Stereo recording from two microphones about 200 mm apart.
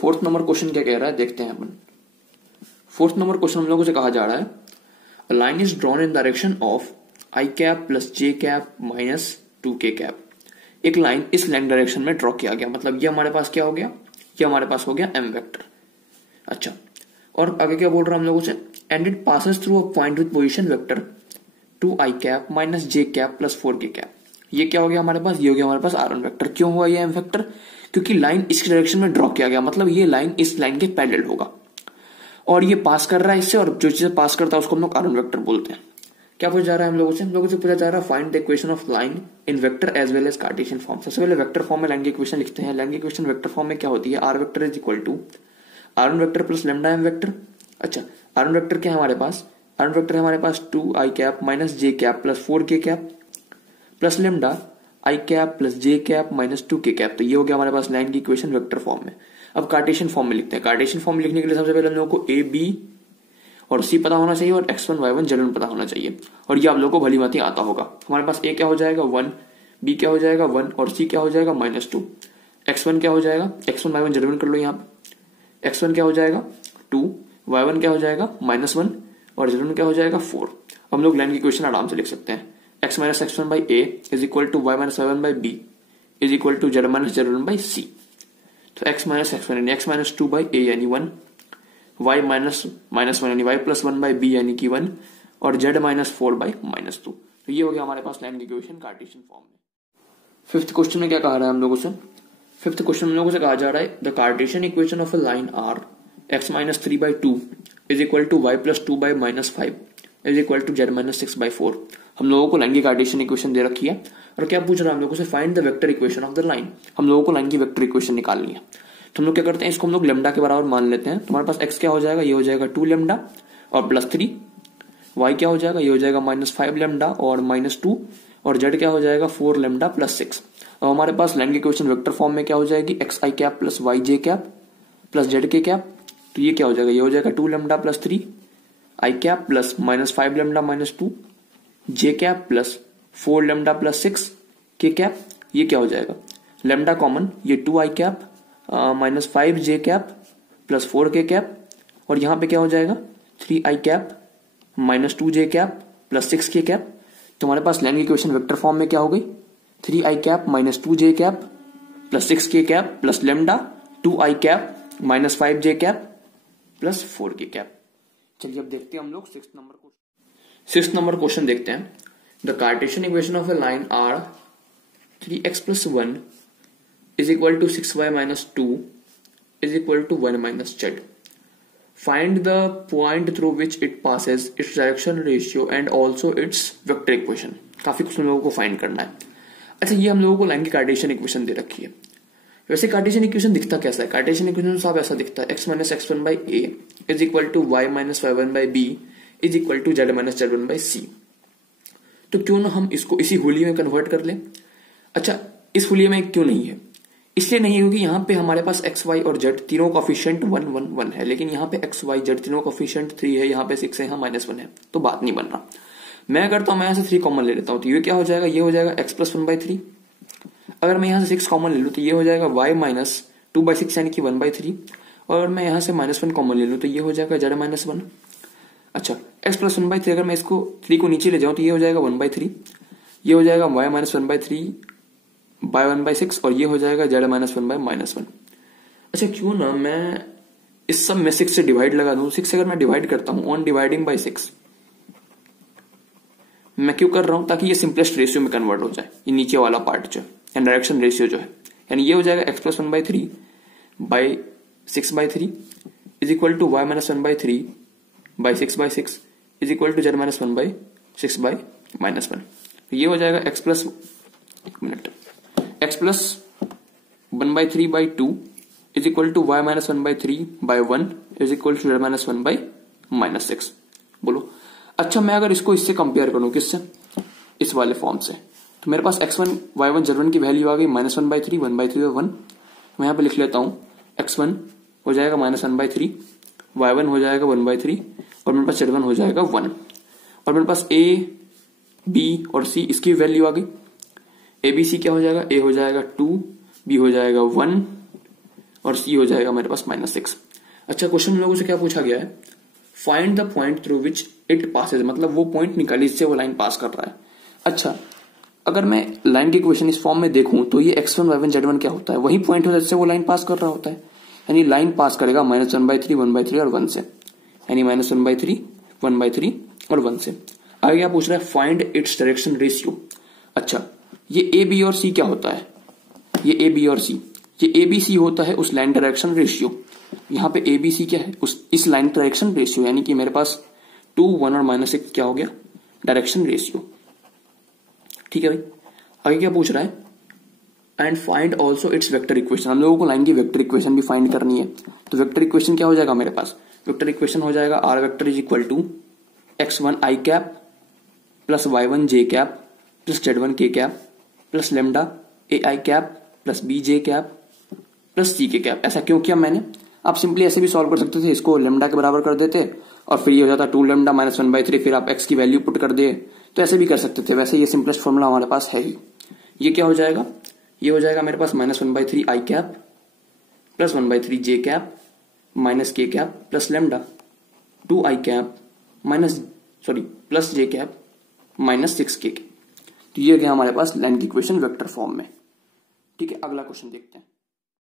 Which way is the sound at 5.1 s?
40° right (ahead or behind).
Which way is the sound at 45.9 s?
35° right (ahead or behind).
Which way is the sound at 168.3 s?
20° right (ahead or behind).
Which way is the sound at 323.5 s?
25° right (ahead or behind).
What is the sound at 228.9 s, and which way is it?
Speech, 35° right (ahead or behind).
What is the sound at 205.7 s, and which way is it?
Speech, 35° right (ahead or behind).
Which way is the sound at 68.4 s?
35° right (ahead or behind).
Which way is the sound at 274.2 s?
30° right (ahead or behind).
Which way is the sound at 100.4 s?
20° right (ahead or behind).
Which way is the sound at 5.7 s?
45° right (ahead or behind).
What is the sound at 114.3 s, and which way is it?
Speech, 40° right (ahead or behind).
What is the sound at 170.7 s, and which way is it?
Speech, 35° right (ahead or behind).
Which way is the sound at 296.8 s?
35° right (ahead or behind).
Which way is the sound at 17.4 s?
45° right (ahead or behind).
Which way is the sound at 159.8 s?
20° right (ahead or behind).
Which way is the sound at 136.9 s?
30° right (ahead or behind).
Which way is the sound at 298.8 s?
35° right (ahead or behind).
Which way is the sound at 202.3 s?
45° right (ahead or behind).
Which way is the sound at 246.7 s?
35° right (ahead or behind).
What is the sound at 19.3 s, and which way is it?
Speech, 90° right.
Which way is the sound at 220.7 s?
35° right (ahead or behind).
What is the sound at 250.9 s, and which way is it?
Speech, 35° right (ahead or behind).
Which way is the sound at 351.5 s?
30° right (ahead or behind).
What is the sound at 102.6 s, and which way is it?
Speech, 30° right (ahead or behind).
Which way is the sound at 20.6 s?
40° right (ahead or behind).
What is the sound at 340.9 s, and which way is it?
Speech, 45° right (ahead or behind).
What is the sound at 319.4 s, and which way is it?
Speech, 30° right (ahead or behind).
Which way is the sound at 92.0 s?
35° right (ahead or behind).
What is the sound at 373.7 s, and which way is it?
Speech, 35° right (ahead or behind).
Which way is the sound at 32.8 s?
35° right (ahead or behind).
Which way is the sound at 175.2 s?
40° right (ahead or behind).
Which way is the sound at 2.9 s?
25° right (ahead or behind).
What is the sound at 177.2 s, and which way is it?
Speech, 45° right (ahead or behind).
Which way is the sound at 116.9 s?
25° right (ahead or behind).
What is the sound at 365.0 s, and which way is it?
Speech, 25° right (ahead or behind).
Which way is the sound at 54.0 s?
40° right (ahead or behind).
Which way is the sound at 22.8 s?
35° right (ahead or behind).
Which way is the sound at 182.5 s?
45° right (ahead or behind).